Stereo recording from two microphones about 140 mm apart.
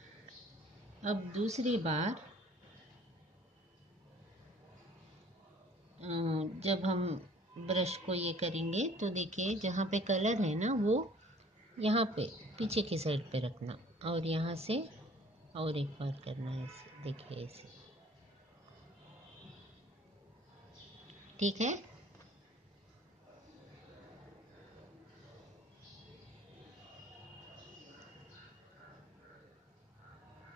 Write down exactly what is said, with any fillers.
अब दूसरी बार जब हम ब्रश को ये करेंगे तो देखिए जहाँ पे कलर है ना वो यहाँ पे पीछे की साइड पे रखना और यहाँ से और एक बार करना है ऐसे, देखिए ऐसे, ठीक है।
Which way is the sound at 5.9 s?
45° right (ahead or behind).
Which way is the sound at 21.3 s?
55° right (ahead or behind).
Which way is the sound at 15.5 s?
45° right (ahead or behind).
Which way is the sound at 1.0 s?
55° right (ahead or behind).